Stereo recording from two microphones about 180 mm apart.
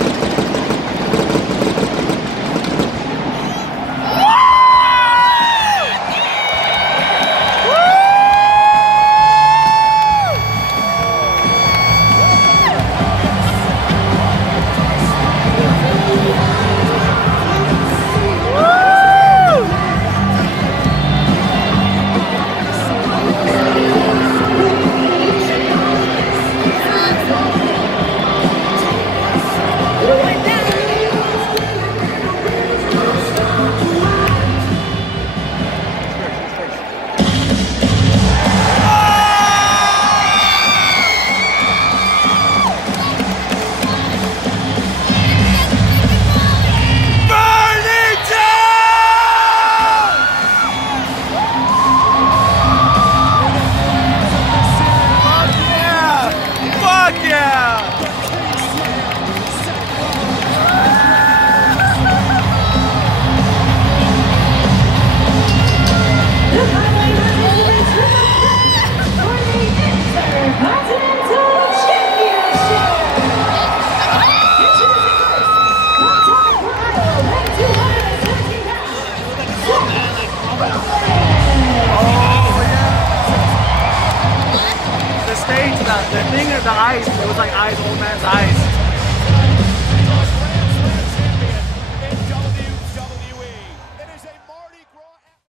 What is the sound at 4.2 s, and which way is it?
Music, 5° left (ahead or behind).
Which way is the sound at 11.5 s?
55° right (ahead or behind).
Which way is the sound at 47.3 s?
Centre (ahead or behind).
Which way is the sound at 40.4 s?
65° left (ahead or behind).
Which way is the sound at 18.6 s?
5° right (ahead or behind).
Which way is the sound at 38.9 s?
Centre (ahead or behind).